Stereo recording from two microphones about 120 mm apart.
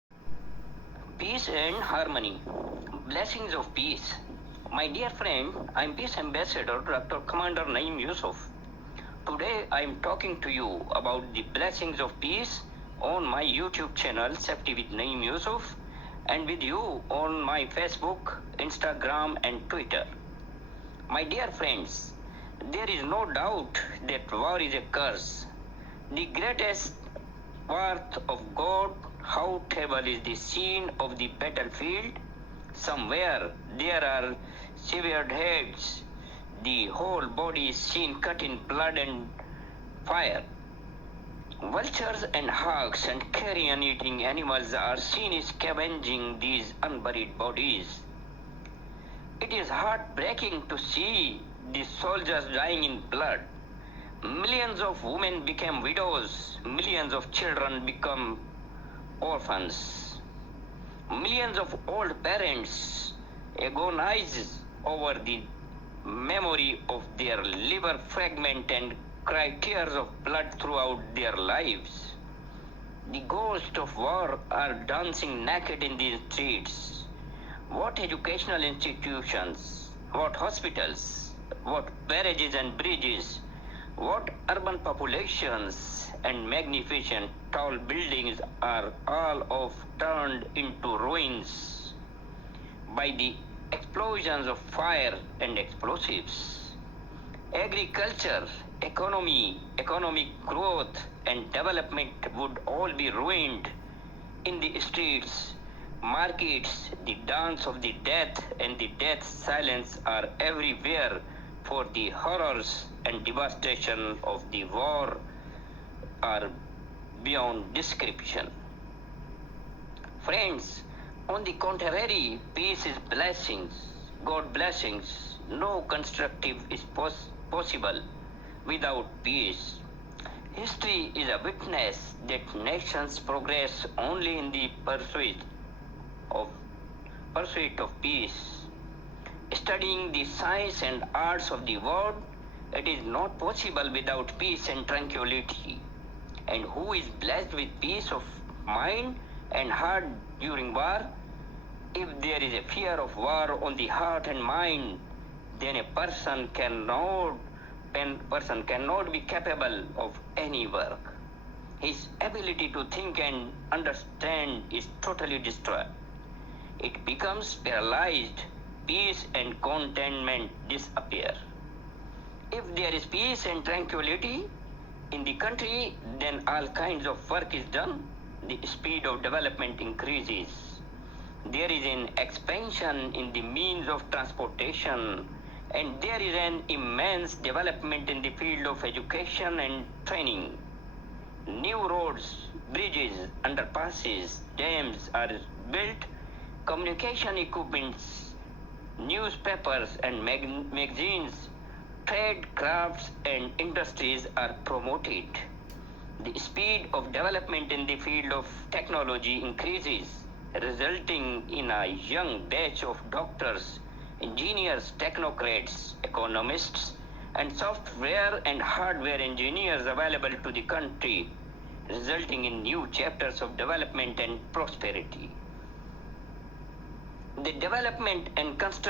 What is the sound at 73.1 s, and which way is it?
A man's voice, 15° right (ahead or behind).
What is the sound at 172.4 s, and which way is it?
Speech, 15° right (ahead or behind).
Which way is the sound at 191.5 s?
15° right (ahead or behind).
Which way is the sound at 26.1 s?
15° right (ahead or behind).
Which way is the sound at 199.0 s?
15° right (ahead or behind).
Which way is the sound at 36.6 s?
20° right (ahead or behind).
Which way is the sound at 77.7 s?
15° right (ahead or behind).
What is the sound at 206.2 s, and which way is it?
Speech, 15° right (ahead or behind).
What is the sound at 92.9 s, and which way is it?
A man's voice, 15° right (ahead or behind).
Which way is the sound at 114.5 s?
20° right (ahead or behind).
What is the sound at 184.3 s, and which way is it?
Speech, 15° right (ahead or behind).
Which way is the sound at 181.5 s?
15° right (ahead or behind).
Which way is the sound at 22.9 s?
20° right (ahead or behind).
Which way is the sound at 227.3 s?
15° right (ahead or behind).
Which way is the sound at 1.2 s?
15° right (ahead or behind).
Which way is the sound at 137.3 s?
15° right (ahead or behind).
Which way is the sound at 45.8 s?
15° right (ahead or behind).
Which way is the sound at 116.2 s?
15° right (ahead or behind).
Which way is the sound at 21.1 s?
15° right (ahead or behind).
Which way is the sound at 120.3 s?
15° right (ahead or behind).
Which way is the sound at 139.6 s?
15° right (ahead or behind).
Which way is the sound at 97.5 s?
15° right (ahead or behind).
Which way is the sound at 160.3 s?
15° right (ahead or behind).